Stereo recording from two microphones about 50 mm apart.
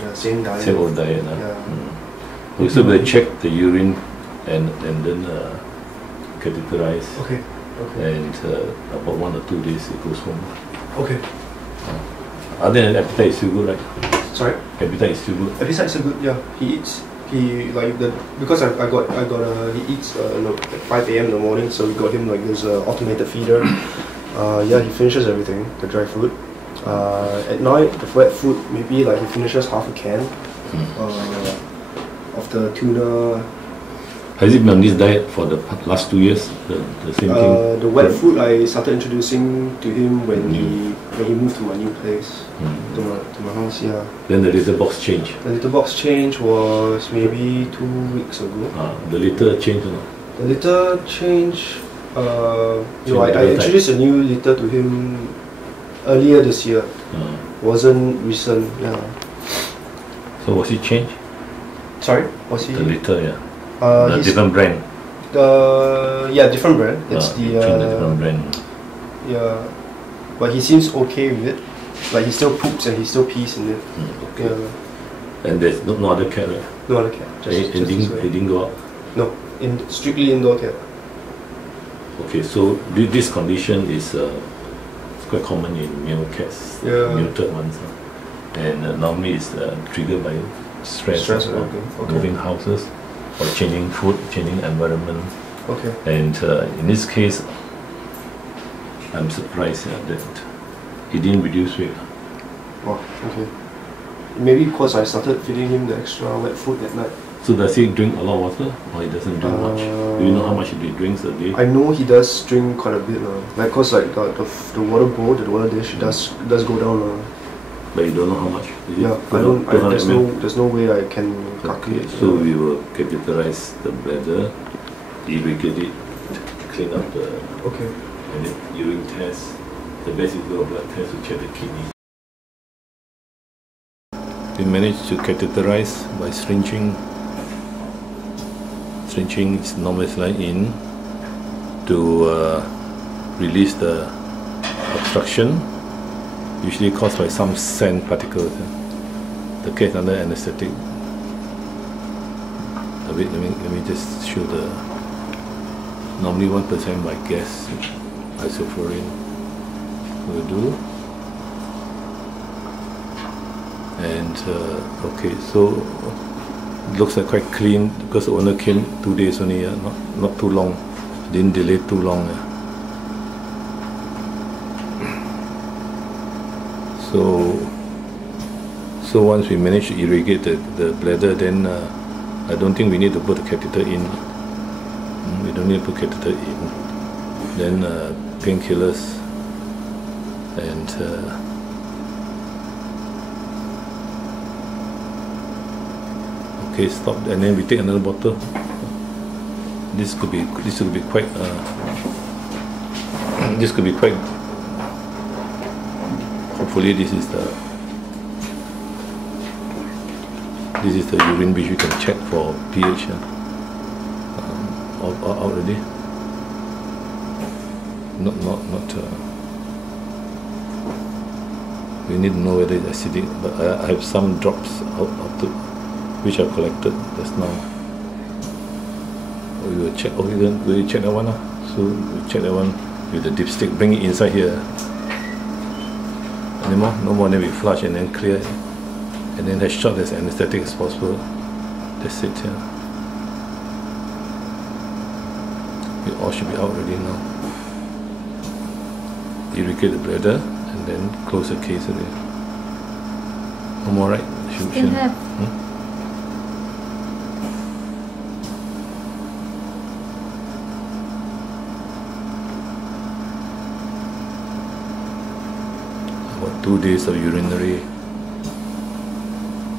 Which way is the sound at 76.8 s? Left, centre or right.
Centre.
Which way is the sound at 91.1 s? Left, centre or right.
Right.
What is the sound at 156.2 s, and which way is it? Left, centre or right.
Speech, centre.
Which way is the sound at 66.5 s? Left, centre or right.
Right.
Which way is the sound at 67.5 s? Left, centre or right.
Centre.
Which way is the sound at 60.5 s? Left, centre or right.
Left.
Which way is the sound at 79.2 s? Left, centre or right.
Centre.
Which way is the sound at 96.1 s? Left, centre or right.
Left.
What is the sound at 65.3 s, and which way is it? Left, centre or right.
Mantra, centre.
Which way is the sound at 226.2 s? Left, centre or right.
Centre.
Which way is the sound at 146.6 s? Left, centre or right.
Centre.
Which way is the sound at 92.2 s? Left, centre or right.
Centre.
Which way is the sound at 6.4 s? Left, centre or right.
Centre.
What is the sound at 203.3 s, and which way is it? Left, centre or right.
Speech, centre.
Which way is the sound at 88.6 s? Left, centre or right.
Centre.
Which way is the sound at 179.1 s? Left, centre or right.
Centre.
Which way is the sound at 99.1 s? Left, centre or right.
Centre.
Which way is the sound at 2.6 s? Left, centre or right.
Centre.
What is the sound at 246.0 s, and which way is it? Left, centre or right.
Speech, centre.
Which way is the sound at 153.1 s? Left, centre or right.
Centre.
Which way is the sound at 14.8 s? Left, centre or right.
Centre.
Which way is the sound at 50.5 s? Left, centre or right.
Centre.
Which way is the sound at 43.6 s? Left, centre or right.
Centre.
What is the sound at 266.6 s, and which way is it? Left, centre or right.
Speech, centre.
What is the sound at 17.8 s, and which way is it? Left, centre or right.
Speech, right.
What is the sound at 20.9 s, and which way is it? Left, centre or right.
Speech, right.